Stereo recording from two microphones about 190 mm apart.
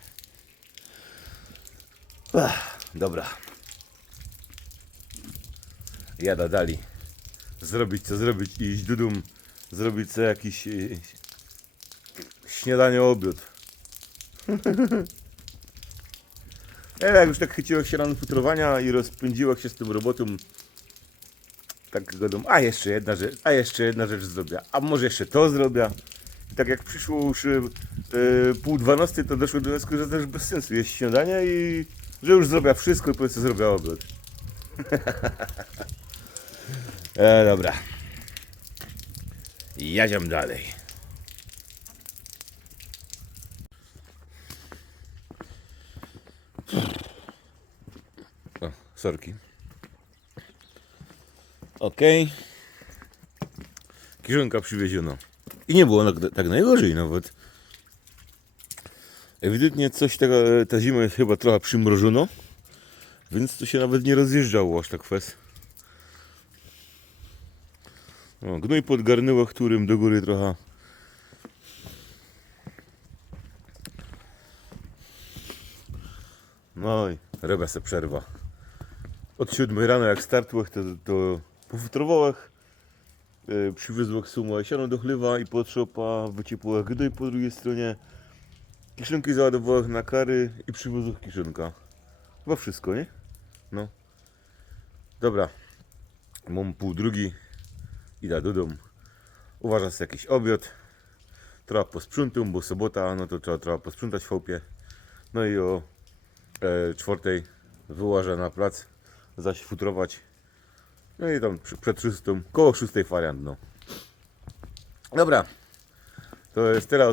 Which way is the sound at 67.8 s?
15° left (ahead or behind).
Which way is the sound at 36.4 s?
40° left (ahead or behind).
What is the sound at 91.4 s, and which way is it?
Speech, 15° left (ahead or behind).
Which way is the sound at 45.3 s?
Centre (ahead or behind).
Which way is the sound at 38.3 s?
60° left (ahead or behind).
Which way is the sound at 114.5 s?
5° left (ahead or behind).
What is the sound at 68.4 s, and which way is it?
Speech, 5° left (ahead or behind).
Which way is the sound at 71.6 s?
30° left (ahead or behind).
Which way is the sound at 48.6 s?
5° left (ahead or behind).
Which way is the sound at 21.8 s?
10° left (ahead or behind).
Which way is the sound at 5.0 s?
10° left (ahead or behind).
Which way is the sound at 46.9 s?
35° left (ahead or behind).